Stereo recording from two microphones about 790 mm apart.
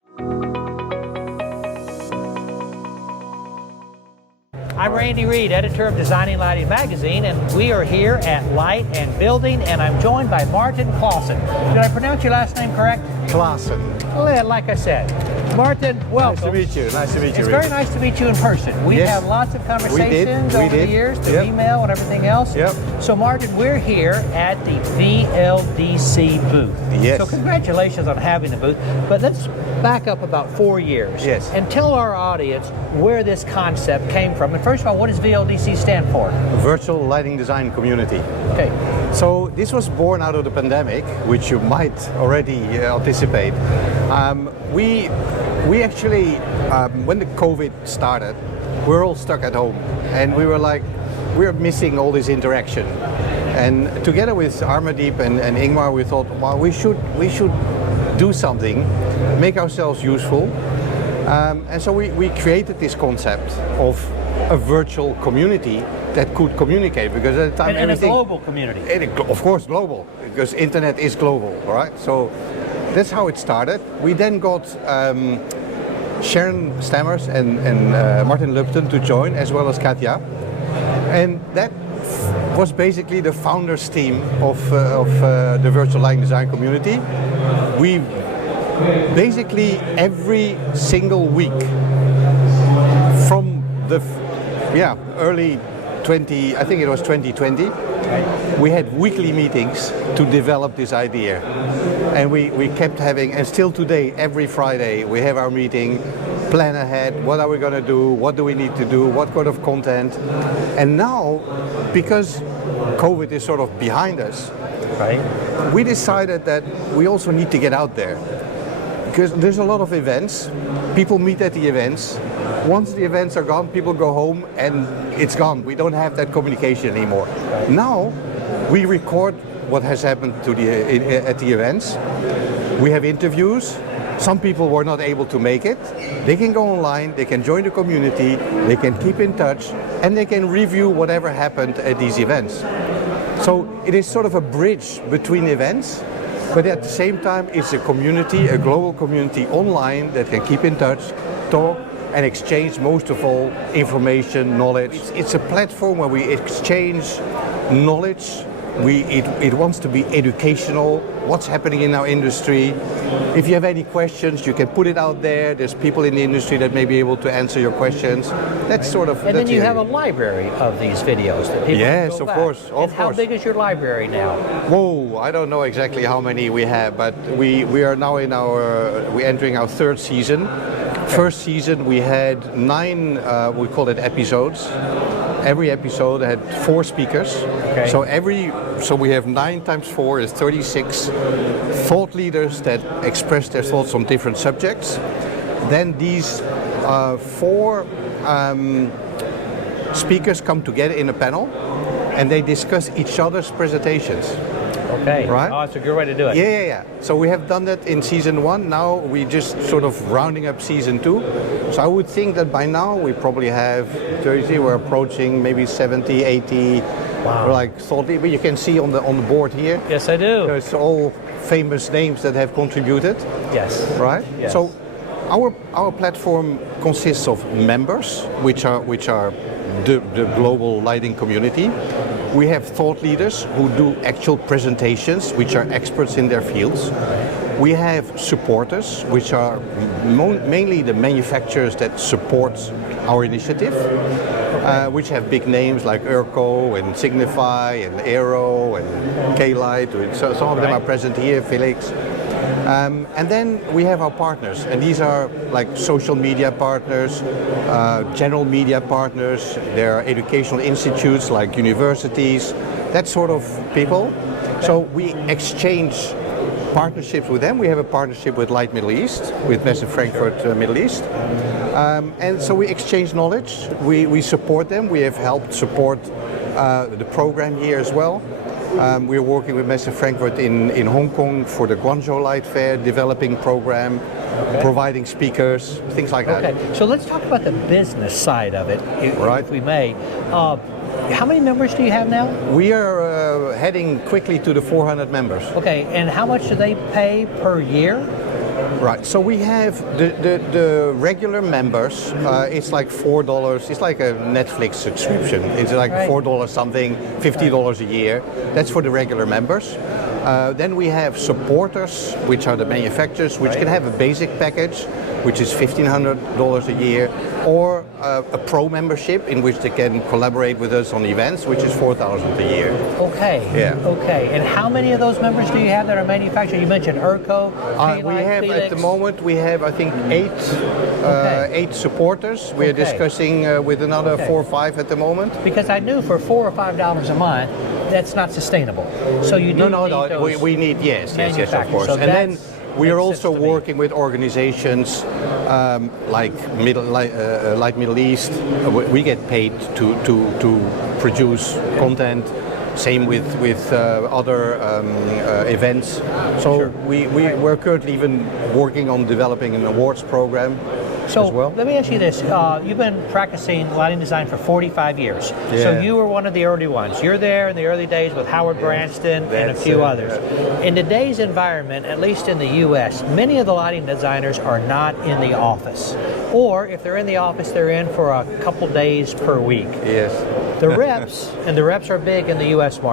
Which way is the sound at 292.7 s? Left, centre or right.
Right.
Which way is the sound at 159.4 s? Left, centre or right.
Right.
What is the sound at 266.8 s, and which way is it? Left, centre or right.
Speech, right.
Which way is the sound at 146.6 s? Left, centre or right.
Right.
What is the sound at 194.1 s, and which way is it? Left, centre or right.
Speech, right.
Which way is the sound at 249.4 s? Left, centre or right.
Right.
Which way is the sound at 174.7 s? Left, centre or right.
Right.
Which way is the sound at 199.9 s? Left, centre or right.
Right.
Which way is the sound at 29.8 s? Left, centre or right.
Left.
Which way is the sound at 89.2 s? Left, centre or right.
Right.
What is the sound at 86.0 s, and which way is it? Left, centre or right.
Speech, right.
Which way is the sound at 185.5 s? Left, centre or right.
Right.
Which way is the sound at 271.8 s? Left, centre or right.
Right.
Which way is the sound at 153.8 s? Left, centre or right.
Right.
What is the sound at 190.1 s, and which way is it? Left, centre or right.
Speech, right.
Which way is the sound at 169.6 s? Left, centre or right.
Left.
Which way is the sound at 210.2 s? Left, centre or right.
Right.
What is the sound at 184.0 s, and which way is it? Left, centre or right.
Speech, right.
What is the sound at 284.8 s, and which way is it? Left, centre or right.
Speech, right.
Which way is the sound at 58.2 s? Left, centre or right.
Right.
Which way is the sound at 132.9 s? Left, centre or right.
Right.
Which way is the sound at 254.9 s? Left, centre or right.
Right.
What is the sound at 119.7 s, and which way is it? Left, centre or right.
Speech, right.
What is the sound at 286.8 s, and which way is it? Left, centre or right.
Speech, left.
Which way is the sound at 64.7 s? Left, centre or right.
Right.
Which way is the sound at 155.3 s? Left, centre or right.
Right.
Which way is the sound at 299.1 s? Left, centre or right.
Right.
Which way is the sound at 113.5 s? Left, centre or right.
Right.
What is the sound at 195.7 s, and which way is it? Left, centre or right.
Speech, right.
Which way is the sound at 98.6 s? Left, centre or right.
Right.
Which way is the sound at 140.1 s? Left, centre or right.
Right.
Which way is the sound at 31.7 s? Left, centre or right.
Left.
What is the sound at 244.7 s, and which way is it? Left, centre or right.
Speech, right.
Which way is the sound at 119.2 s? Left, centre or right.
Right.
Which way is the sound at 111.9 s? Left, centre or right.
Right.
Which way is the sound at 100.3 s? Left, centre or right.
Right.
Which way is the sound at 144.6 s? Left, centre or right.
Right.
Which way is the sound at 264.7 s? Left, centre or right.
Right.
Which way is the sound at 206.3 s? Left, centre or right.
Right.